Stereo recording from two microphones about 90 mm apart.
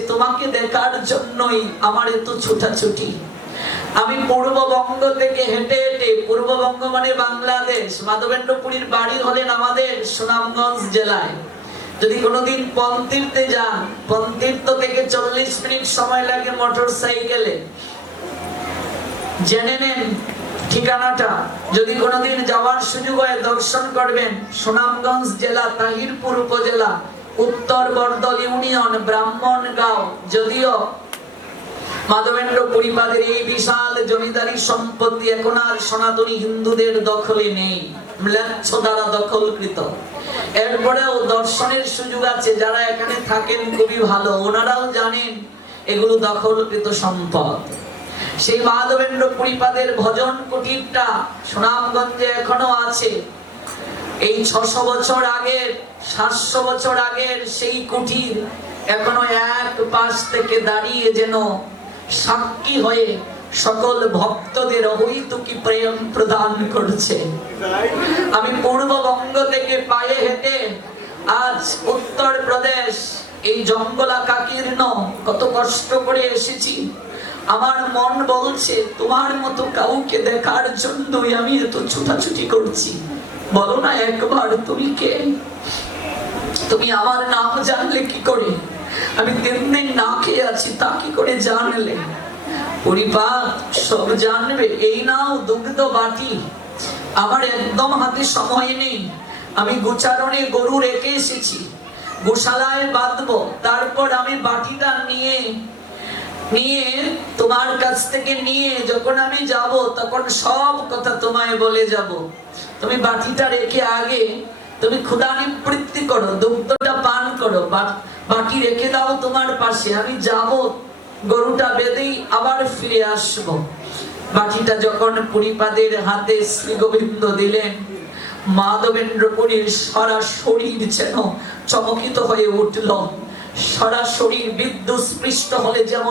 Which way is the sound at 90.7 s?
30° right (ahead or behind).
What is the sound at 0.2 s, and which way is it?
Speech, 35° right (ahead or behind).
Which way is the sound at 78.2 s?
30° right (ahead or behind).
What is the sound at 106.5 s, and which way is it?
A woman's voice, 35° right (ahead or behind).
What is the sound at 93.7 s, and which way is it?
A woman's voice, 35° right (ahead or behind).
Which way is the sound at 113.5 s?
35° right (ahead or behind).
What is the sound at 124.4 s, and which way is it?
A man's voice, 35° right (ahead or behind).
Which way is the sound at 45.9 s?
35° right (ahead or behind).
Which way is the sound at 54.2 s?
35° right (ahead or behind).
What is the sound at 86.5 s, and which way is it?
Speech, 35° right (ahead or behind).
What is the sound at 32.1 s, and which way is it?
Speech, 35° right (ahead or behind).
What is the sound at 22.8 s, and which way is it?
Speech, 30° right (ahead or behind).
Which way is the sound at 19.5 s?
35° right (ahead or behind).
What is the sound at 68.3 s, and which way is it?
Speech, 35° right (ahead or behind).